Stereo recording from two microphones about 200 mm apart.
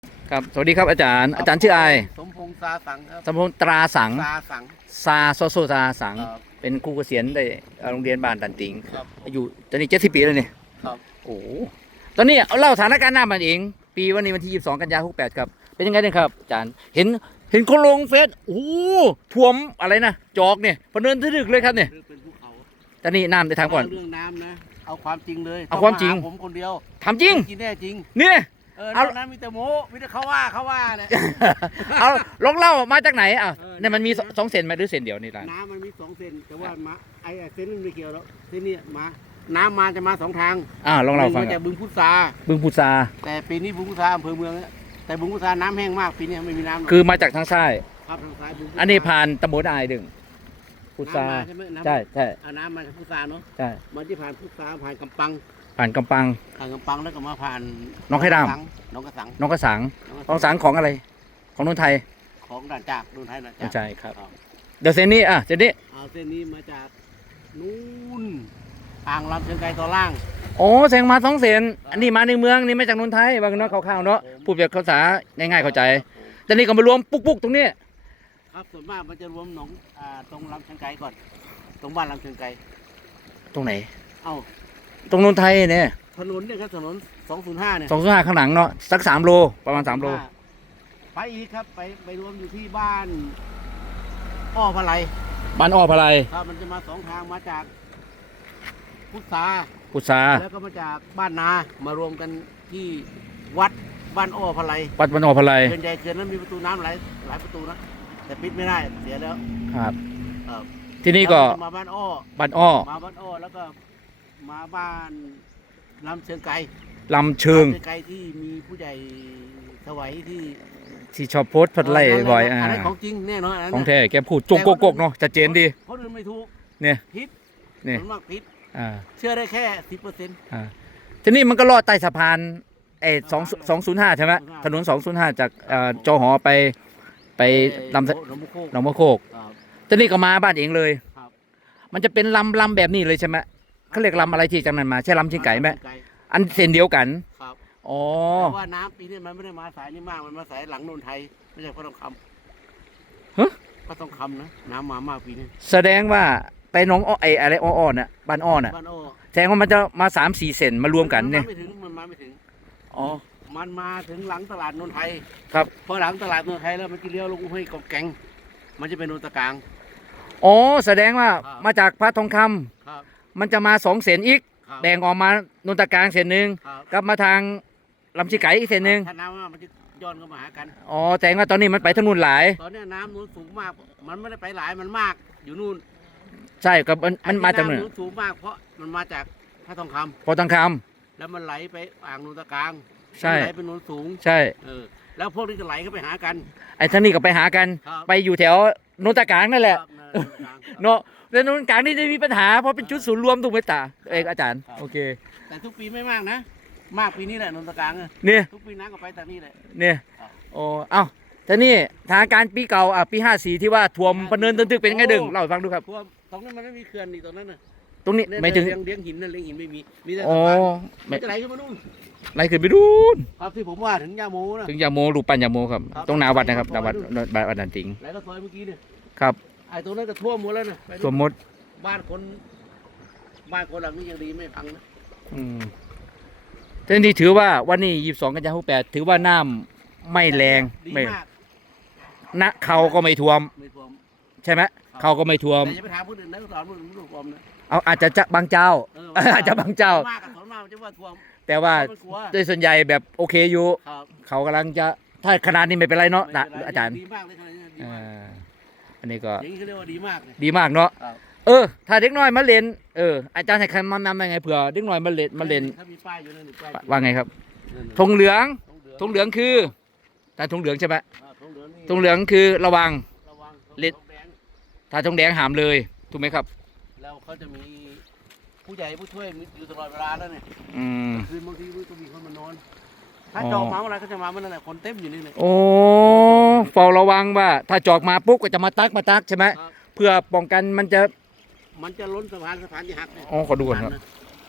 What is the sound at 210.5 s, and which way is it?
Speech, 25° right (ahead or behind).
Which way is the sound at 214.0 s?
5° left (ahead or behind).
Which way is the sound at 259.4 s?
45° left (ahead or behind).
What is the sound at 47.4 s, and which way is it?
A man's voice, 15° left (ahead or behind).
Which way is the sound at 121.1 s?
15° right (ahead or behind).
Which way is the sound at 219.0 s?
90° right.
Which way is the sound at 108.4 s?
10° left (ahead or behind).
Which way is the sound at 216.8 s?
70° right (ahead or behind).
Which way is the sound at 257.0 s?
20° left (ahead or behind).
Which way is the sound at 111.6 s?
10° left (ahead or behind).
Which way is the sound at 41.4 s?
55° left (ahead or behind).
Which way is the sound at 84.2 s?
15° left (ahead or behind).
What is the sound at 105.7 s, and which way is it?
Speech, 15° left (ahead or behind).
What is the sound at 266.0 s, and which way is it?
Speech, 5° left (ahead or behind).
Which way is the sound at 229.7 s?
25° right (ahead or behind).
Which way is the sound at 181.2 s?
10° right (ahead or behind).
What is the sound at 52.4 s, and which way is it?
Speech, 55° left (ahead or behind).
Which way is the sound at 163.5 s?
10° left (ahead or behind).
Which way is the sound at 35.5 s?
45° left (ahead or behind).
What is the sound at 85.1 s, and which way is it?
Speech, centre (ahead or behind).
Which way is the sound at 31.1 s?
15° right (ahead or behind).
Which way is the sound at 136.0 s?
15° right (ahead or behind).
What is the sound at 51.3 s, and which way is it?
Speech, 55° left (ahead or behind).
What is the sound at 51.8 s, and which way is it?
A man's voice, 15° left (ahead or behind).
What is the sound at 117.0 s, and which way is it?
Speech, 15° right (ahead or behind).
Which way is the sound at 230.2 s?
55° right (ahead or behind).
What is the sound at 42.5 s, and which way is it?
Speech, 20° left (ahead or behind).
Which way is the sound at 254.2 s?
15° right (ahead or behind).